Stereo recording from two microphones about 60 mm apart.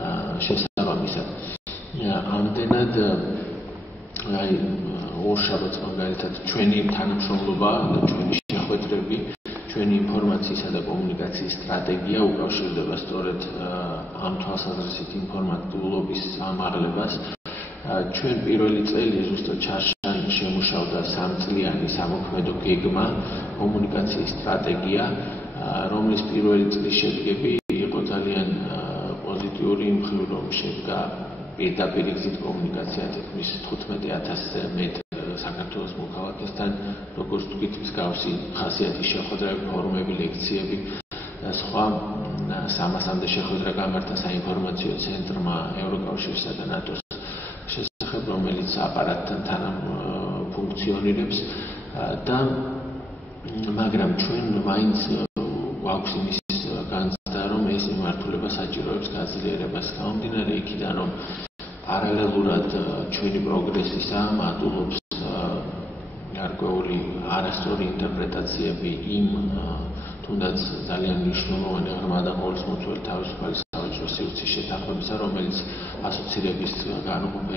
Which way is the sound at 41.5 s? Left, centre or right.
Left.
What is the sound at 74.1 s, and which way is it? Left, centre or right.
A man's voice, left.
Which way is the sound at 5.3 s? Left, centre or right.
Left.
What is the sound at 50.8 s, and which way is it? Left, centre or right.
A man's voice, left.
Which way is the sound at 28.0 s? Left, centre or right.
Left.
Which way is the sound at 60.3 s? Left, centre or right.
Left.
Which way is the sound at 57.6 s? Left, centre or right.
Left.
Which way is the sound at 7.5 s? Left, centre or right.
Left.